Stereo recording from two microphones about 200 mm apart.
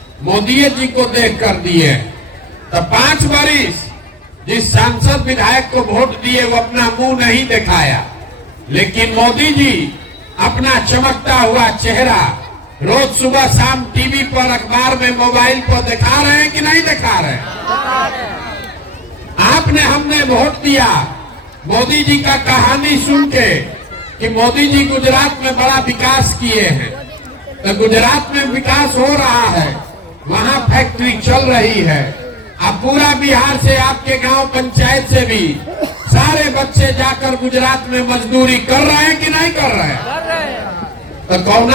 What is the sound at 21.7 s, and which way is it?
A man's voice, 10° left (ahead or behind).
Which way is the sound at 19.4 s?
10° left (ahead or behind).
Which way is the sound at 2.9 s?
10° left (ahead or behind).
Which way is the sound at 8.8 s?
10° left (ahead or behind).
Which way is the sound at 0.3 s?
10° left (ahead or behind).